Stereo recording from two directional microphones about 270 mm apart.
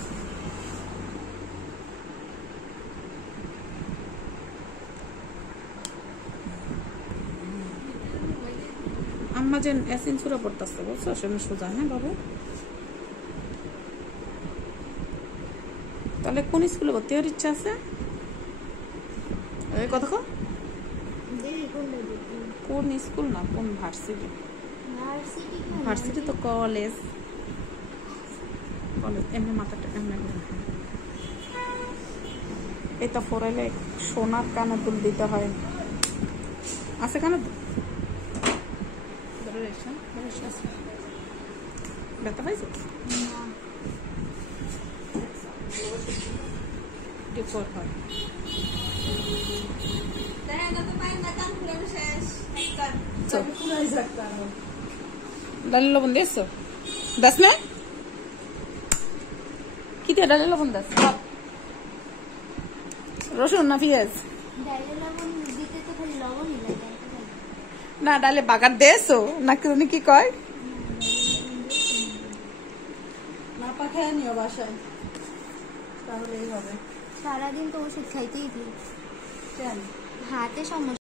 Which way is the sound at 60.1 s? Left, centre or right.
Centre.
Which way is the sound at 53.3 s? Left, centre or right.
Centre.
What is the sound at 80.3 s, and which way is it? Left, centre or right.
A woman's voice, centre.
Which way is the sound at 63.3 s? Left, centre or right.
Centre.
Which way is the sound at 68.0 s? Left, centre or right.
Centre.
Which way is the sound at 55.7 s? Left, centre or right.
Centre.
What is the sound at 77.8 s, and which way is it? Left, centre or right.
Speech, centre.